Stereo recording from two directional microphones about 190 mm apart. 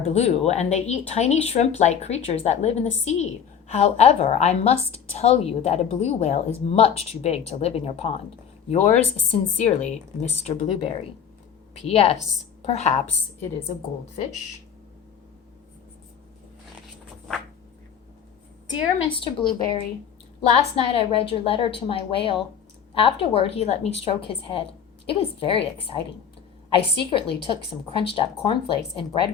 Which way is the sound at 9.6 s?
35° left (ahead or behind).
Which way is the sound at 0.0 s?
35° left (ahead or behind).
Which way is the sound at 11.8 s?
30° left (ahead or behind).